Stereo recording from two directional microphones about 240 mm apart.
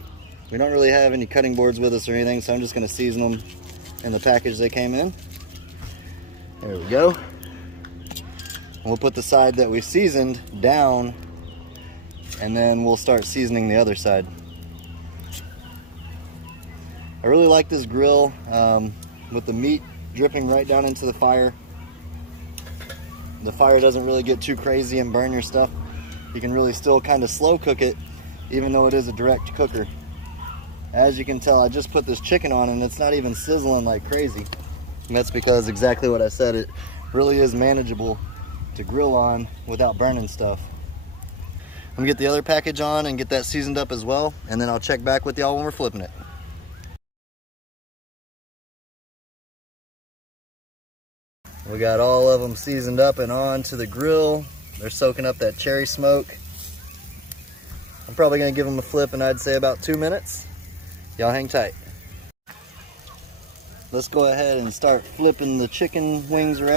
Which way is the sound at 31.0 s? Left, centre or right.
Right.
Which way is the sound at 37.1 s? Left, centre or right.
Right.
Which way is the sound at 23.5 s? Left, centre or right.
Right.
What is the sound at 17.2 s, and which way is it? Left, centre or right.
Speech, right.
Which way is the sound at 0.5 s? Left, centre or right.
Right.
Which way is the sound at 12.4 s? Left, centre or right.
Right.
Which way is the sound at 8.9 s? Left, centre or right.
Right.